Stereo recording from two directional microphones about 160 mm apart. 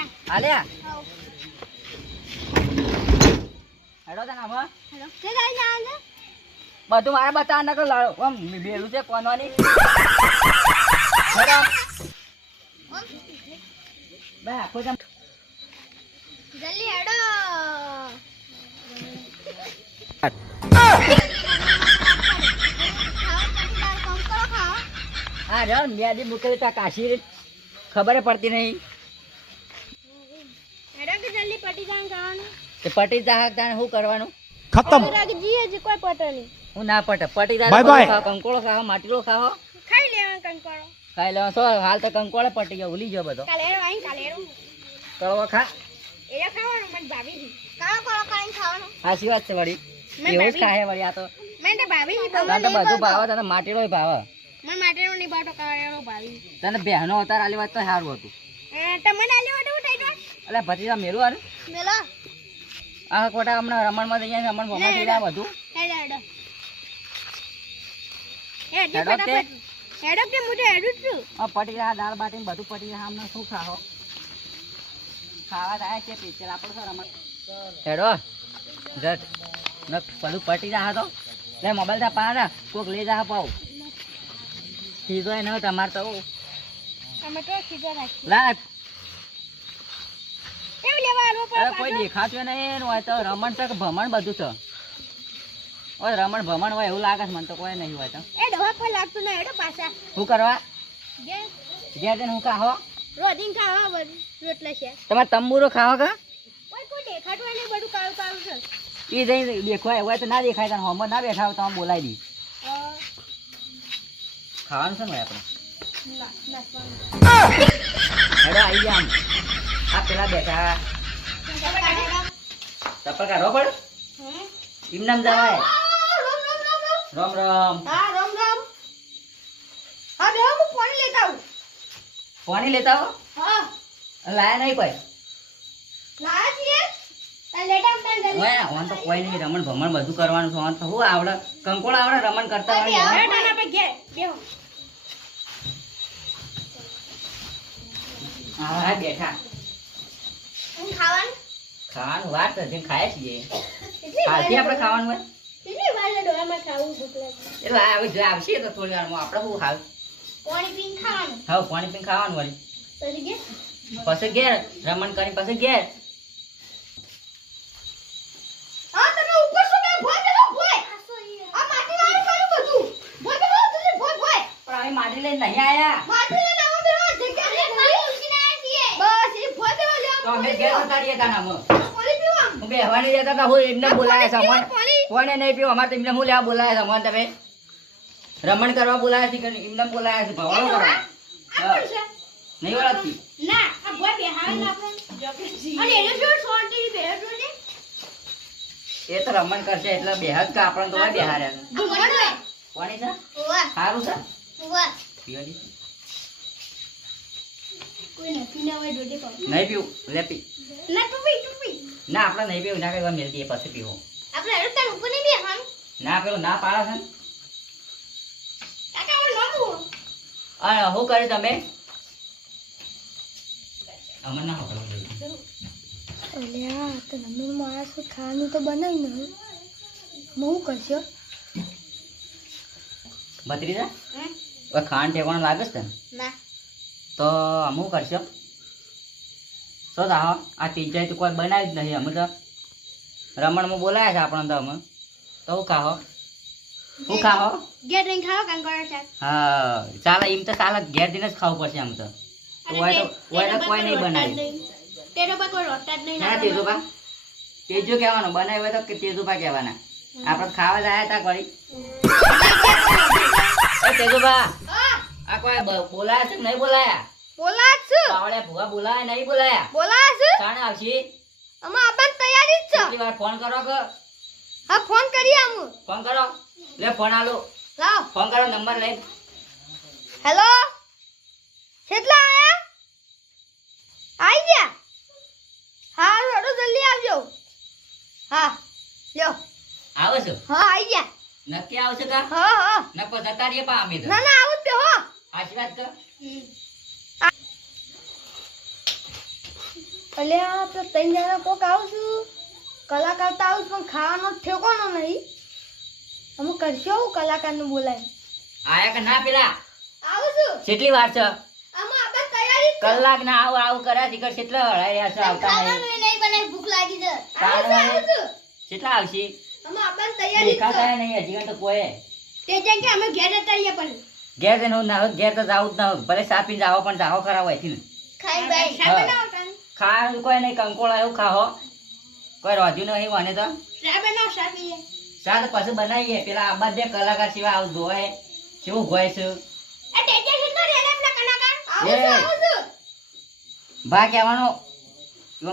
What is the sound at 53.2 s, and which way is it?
Speech, 35° right (ahead or behind).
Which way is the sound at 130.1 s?
15° left (ahead or behind).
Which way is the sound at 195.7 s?
25° right (ahead or behind).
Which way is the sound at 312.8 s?
15° right (ahead or behind).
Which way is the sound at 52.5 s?
15° right (ahead or behind).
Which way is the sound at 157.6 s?
55° right (ahead or behind).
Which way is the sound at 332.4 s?
15° right (ahead or behind).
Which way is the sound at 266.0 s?
35° right (ahead or behind).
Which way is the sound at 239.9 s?
15° right (ahead or behind).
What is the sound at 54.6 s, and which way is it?
Speech, 90° right.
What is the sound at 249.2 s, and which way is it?
Speech, 5° left (ahead or behind).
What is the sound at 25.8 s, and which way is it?
Speech, 15° right (ahead or behind).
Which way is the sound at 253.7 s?
15° right (ahead or behind).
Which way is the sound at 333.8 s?
50° right (ahead or behind).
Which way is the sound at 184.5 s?
90° right.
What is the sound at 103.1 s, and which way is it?
Speech, 35° right (ahead or behind).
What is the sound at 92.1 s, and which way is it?
Speech, 5° right (ahead or behind).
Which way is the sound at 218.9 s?
45° right (ahead or behind).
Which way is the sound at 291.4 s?
90° right.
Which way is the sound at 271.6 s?
5° right (ahead or behind).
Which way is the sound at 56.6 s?
30° right (ahead or behind).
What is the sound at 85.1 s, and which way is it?
Speech, 5° right (ahead or behind).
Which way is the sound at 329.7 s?
15° right (ahead or behind).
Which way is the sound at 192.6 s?
15° right (ahead or behind).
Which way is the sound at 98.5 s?
25° right (ahead or behind).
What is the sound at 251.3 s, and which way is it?
Speech, 20° right (ahead or behind).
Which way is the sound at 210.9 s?
35° right (ahead or behind).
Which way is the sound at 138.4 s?
30° right (ahead or behind).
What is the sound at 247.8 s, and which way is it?
Speech, 5° right (ahead or behind).